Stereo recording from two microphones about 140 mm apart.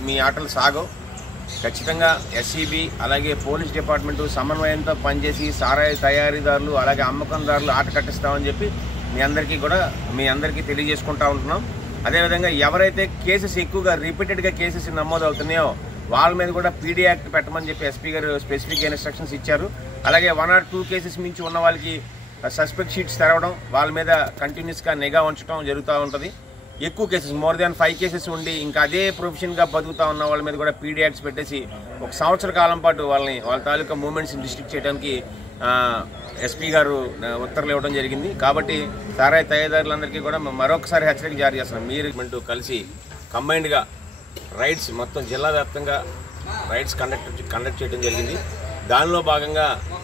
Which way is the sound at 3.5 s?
10° left (ahead or behind).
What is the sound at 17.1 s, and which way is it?
A man's voice, 5° left (ahead or behind).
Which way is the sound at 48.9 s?
Centre (ahead or behind).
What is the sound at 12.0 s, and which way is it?
Speech, 10° left (ahead or behind).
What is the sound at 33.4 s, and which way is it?
A man's voice, centre (ahead or behind).